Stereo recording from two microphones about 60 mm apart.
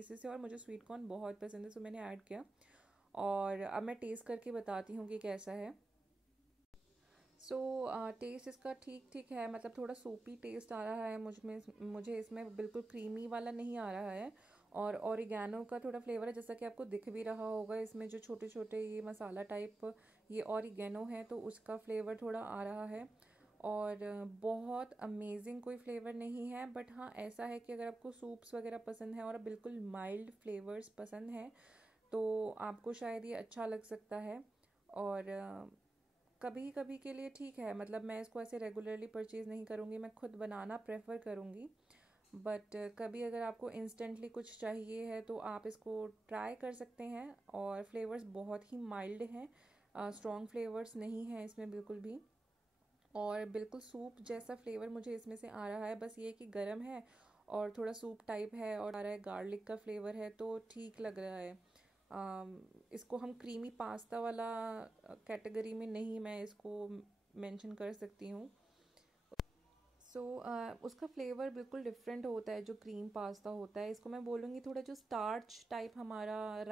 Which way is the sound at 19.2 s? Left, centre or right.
Right.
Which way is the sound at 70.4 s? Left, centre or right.
Centre.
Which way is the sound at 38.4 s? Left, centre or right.
Centre.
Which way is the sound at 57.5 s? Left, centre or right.
Centre.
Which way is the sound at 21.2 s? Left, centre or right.
Centre.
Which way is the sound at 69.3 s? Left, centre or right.
Centre.